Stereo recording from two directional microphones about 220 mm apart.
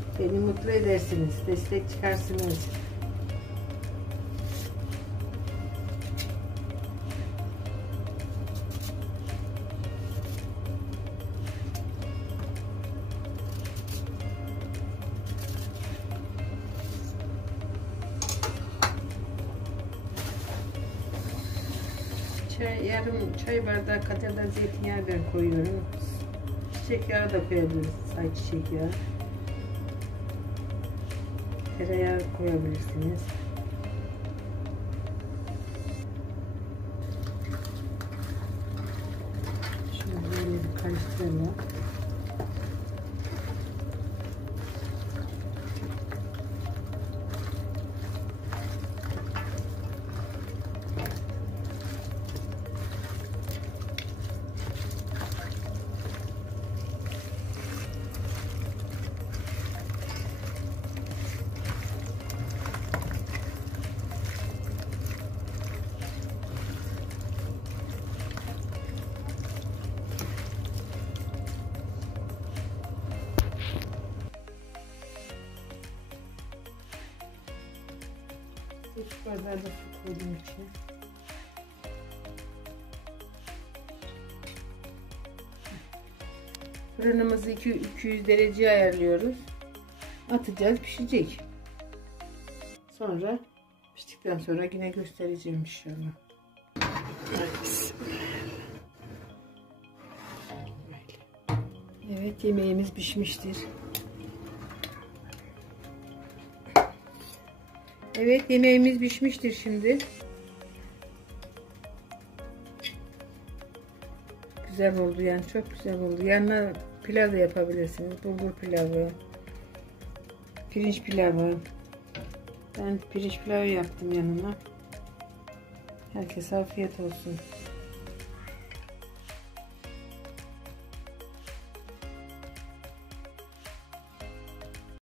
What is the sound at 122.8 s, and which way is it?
Speech, 25° right (ahead or behind).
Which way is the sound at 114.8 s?
55° right (ahead or behind).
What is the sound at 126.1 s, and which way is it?
Speech, 35° right (ahead or behind).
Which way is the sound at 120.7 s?
45° right (ahead or behind).